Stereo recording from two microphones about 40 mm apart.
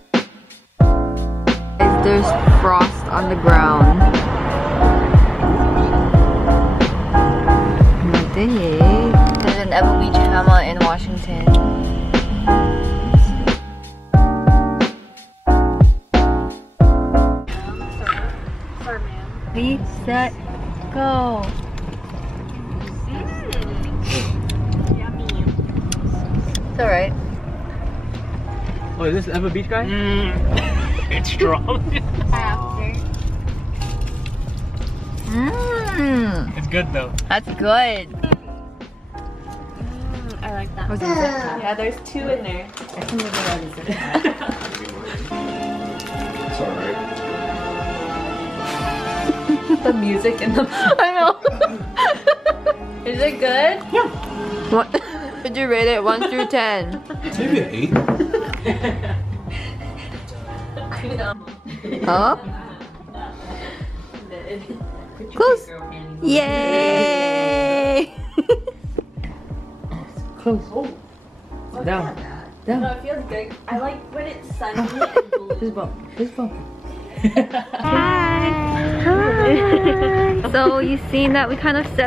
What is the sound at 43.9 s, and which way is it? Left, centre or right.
A woman's voice, centre.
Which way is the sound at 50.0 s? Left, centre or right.
Centre.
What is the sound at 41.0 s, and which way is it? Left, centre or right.
Babbling, centre.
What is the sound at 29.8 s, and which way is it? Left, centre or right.
Livestock, centre.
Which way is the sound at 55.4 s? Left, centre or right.
Centre.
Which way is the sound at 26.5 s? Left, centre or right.
Centre.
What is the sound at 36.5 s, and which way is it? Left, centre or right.
Speech, left.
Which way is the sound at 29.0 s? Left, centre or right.
Left.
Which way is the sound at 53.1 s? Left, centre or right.
Centre.